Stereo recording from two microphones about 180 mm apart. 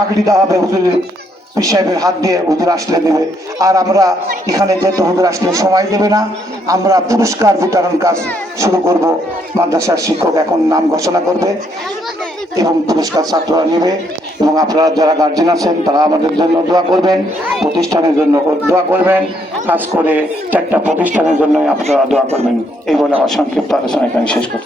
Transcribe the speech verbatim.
পাগড়ি দেওয়া হবে হুজুরের পীর সাহেবের হাত দিয়ে, হুজুর আসলে দেবে। আর আমরা এখানে যেহেতু হুজুর আসলে সময় দেবে না, আমরা পুরস্কার বিতরণ কাজ শুরু করব। মাদ্রাসার শিক্ষক এখন নাম ঘোষণা করবে এবং পুরস্কার ছাত্ররা নেবে। এবং আপনারা যারা গার্জেন আছেন তারা আমাদের জন্য দোয়া করবেন, প্রতিষ্ঠানের জন্য দোয়া করবেন, কাজ করে চারটা প্রতিষ্ঠানের জন্য আপনারা দোয়া করবেন। এই বলে আমার সংক্ষিপ্ত আলোচনা এখানে শেষ করছি।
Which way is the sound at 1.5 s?
20° right (ahead or behind).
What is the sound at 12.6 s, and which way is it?
Speech, 20° right (ahead or behind).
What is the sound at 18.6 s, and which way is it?
A man's voice, 15° right (ahead or behind).